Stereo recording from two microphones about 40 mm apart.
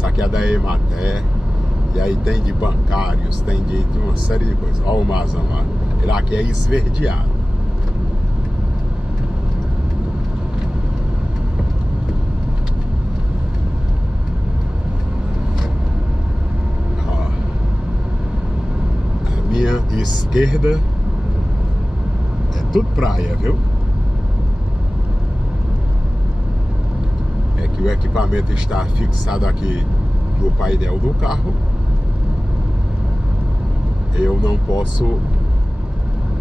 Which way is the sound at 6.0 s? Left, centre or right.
Right.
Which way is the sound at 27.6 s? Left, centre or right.
Centre.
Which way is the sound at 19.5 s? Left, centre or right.
Centre.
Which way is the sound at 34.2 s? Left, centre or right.
Centre.